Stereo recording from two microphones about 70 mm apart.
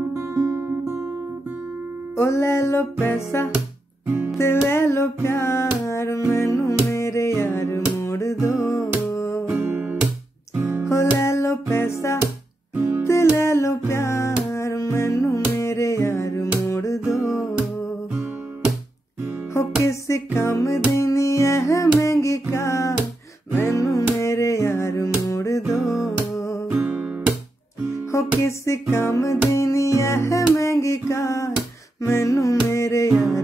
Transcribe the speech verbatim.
ओ ले लो पैसा ते ले लो प्यार, मैनू मेरे यार मोड़ दो। ओ ले लो पैसा ते ले लो प्यार, मैनू मेरे यार मोड़ दो। हो किस काम दी नी है महंगी कार, मैनू मेरे यार मोड़ दो। हो किस काम दी नी है महंगी कार, मैनू मेरे यार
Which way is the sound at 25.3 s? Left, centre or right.
Left.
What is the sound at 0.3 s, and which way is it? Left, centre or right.
Music, right.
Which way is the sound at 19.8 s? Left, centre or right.
Left.